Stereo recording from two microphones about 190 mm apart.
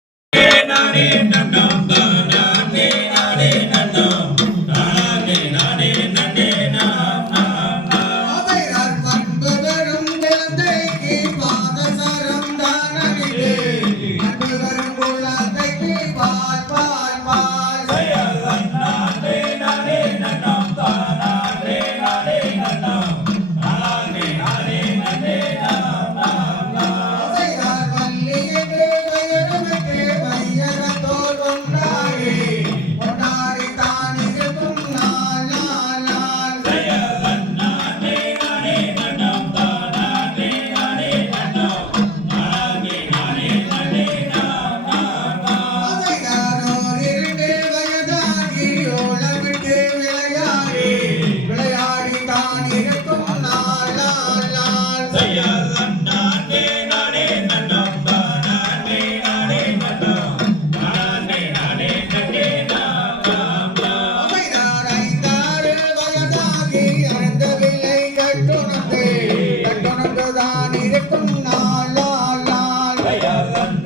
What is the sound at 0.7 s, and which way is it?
Music, 60° left (ahead or behind).